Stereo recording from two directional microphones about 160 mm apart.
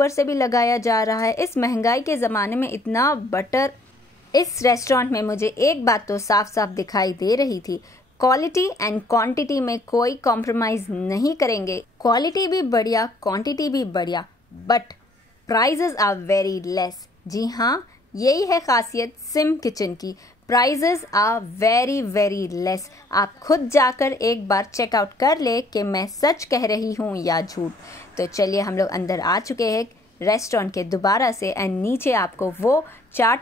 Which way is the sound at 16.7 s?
25° left (ahead or behind).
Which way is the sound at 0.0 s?
20° left (ahead or behind).